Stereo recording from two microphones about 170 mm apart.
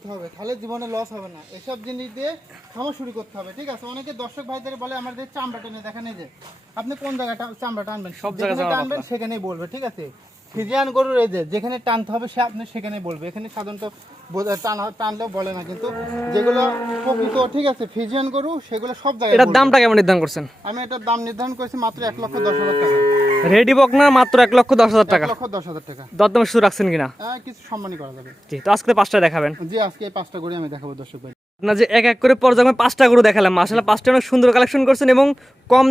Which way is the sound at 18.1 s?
40° right (ahead or behind).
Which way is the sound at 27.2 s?
20° right (ahead or behind).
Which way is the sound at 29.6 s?
25° right (ahead or behind).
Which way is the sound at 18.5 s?
25° right (ahead or behind).